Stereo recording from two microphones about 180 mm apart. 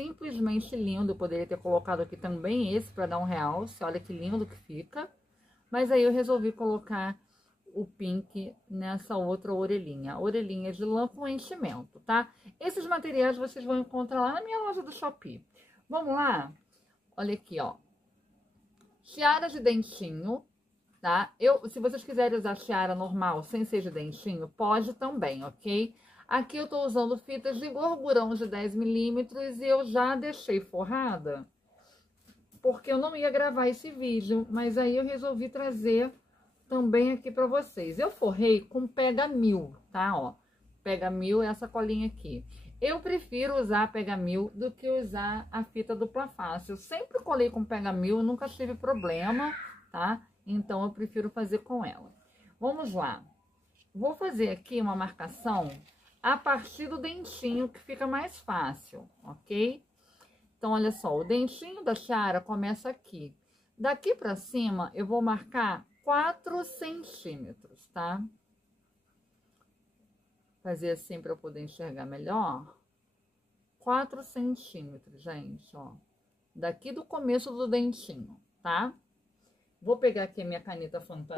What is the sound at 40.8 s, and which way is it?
Speech, 5° right (ahead or behind).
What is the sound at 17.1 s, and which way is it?
Speech, centre (ahead or behind).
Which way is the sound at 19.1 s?
5° right (ahead or behind).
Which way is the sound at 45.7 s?
5° right (ahead or behind).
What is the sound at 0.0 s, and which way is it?
Speech, 5° right (ahead or behind).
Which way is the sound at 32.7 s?
15° left (ahead or behind).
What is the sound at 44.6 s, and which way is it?
Speech, 20° right (ahead or behind).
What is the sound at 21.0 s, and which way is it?
A woman's voice, centre (ahead or behind).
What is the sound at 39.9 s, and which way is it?
A woman's voice, centre (ahead or behind).